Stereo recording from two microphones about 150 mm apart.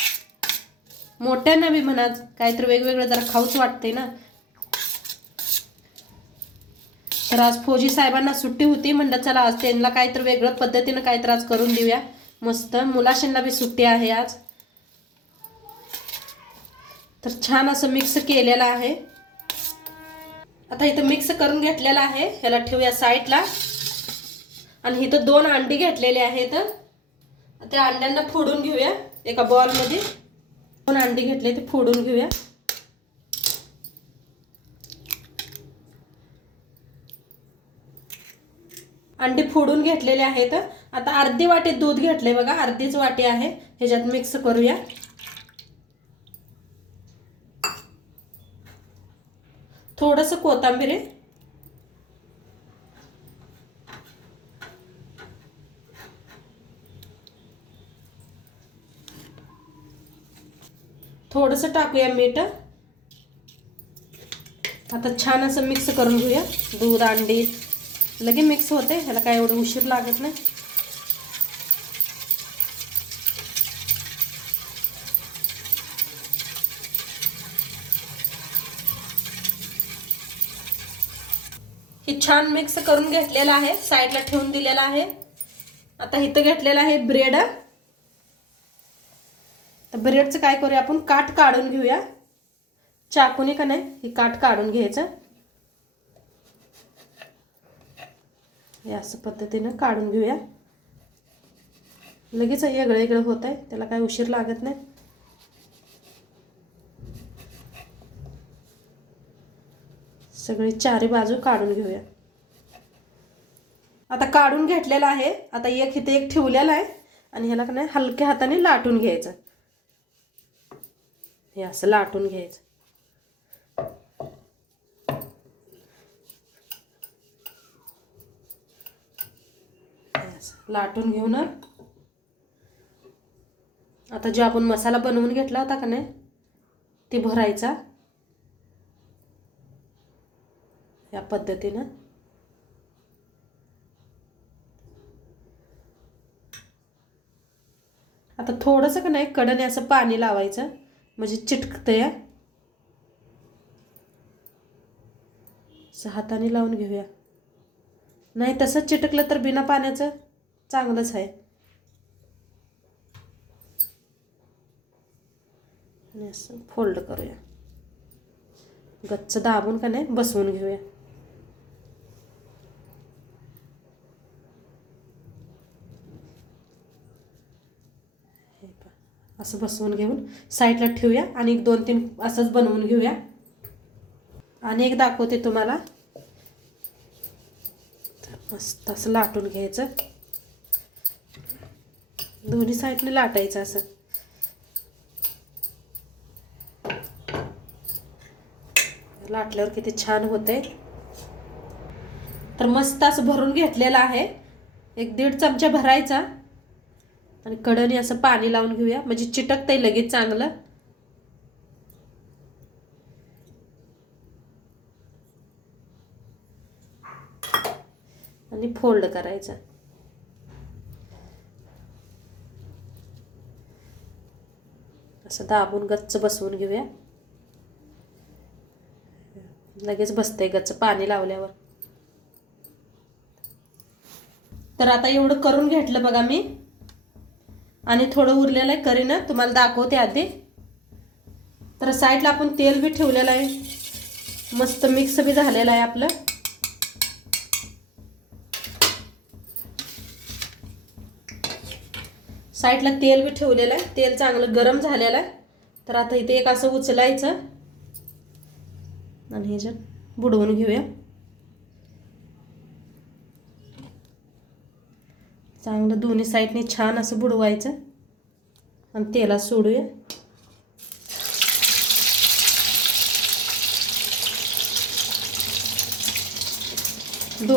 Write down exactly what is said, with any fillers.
मोठ्यांना बी म्हणा काहीतरी वेगवेगळं जरा खाऊच वाटते ना. तर आज फौजी साहेबांना सुट्टी होती, म्हणलं चला आज त्यांना काहीतरी वेगळं पद्धतीनं काहीतरी आज करून देऊया. मस्त मुलाशींना बी सुट्टी आहे आज. तर छान असं मिक्स केलेलं आहे. आता इथं मिक्स करून घेतलेलं आहे, ह्याला ठेवूया साईडला. आणि इथं दोन अंडी घेतलेले आहेत, त्या अंड्यांना फोडून घेऊया. एका बॉलमध्ये दोन अंडी घेतले ते फोडून घेऊया. अंडी फोडून घेतलेले आहेत. आता अर्धी वाटी दूध घेतले बघा, अर्धीच वाटी आहे, ह्याच्यात मिक्स करूया. थोडंसं कोथिंबीर आहे. थोडंसं टाकूया मीठ. आता छान असं मिक्स करून घेऊया. दूध अंडी लगे मिक्स होते, ह्याला काय एवढं उशीर लागत नाही. हे छान मिक्स करून घेतलेलं आहे, साईडला ठेवून दिलेलं आहे. आता इथं घेतलेलं आहे ब्रेड. तर ब्रेडचं काय करूया आपण, काठ काढून घेऊया. चाकूने का नाही हे काठ काढून घ्यायचं. या असं पद्धतीनं काढून घेऊया. लगेच वेगळं वेगळं होत आहे, त्याला काय उशीर लागत नाही. सगळी चारी बाजू काढून घेऊया. आता काढून घेतलेला आहे. आता एक इथे एक ठेवलेला आहे आणि ह्याला का नाही हलक्या हाताने लाटून घ्यायचं. हे असं लाटून घ्यायचं. लाटून घेऊन आता जो आपण मसाला बनवून घेतला होता का नाही ती भरायचा या पद्धतीनं. आता थोडंसं का नाही कडेने असं पाणी लावायचं म्हणजे चिटकतंय. असं हाताने लावून घेऊया. नाही तसंच चिटकलं तर बिना पाण्याचं चांगलंच आहे. असं फोल्ड करूया. गच्च दाबून का नाही बसवून घेऊया. असं बसवून घेऊन साईडला ठेवूया आणि एक दोन तीन असंच बनवून घेऊया. आणि एक दाखवते तुम्हाला. मस्त असं लाटून घ्यायचं. दोन्ही साईडने लाटायचं असं. लाटल्यावर किती छान होते. तर मस्त असं भरून घेतलेलं आहे. एक दीड चमचा भरायचा आणि कडेने असं पाणी लावून घेऊया म्हणजे चिटकतंय लगेच चांगलं. आणि फोल्ड करायचं. असं दाबून गच्च बसवून घेऊया. लगेच बसतंय गच्च पाणी लावल्यावर. तर आता एवढं करून घेतलं बघा मी. आणि थोडं उरलेलं आहे करीनं तुम्हाला दाखवते आधी. तर साईडला आपण तेल बी ठेवलेलं आहे. मस्त मिक्स बी झालेलं आहे आपलं. साईडला तेल बी ठेवलेलं आहे. तेल चांगलं गरम झालेलं आहे. तर आता इथे एक असं उचलायचं आणि ह्याच्यात बुडवून घेऊया. चांगलं दोन्ही साईडने छान असं बुडवायचं आणि तेलात सोडूया.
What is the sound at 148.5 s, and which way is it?
A woman's voice, 25° right (ahead or behind).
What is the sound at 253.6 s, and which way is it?
A woman's voice, 50° right (ahead or behind).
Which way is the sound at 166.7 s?
15° right (ahead or behind).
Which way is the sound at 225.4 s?
25° right (ahead or behind).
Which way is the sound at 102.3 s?
25° right (ahead or behind).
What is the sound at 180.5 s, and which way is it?
A woman's voice, 25° right (ahead or behind).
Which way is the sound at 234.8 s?
30° right (ahead or behind).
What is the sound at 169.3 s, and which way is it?
A woman's voice, 20° right (ahead or behind).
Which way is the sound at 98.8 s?
25° right (ahead or behind).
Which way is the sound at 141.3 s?
10° right (ahead or behind).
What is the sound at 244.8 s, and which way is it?
A woman's voice, 25° right (ahead or behind).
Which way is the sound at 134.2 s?
10° right (ahead or behind).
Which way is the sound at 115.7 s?
20° right (ahead or behind).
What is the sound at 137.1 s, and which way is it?
A woman's voice, 10° right (ahead or behind).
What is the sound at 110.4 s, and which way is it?
A woman's voice, 20° right (ahead or behind).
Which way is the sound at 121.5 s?
10° right (ahead or behind).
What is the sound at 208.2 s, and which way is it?
A woman's voice, 20° right (ahead or behind).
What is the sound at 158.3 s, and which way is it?
A woman's voice, 25° right (ahead or behind).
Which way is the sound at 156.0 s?
25° right (ahead or behind).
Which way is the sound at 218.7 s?
20° right (ahead or behind).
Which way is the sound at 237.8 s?
25° right (ahead or behind).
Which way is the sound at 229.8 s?
20° right (ahead or behind).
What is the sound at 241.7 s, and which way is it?
A woman's voice, 25° right (ahead or behind).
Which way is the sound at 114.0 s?
20° right (ahead or behind).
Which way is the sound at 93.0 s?
20° right (ahead or behind).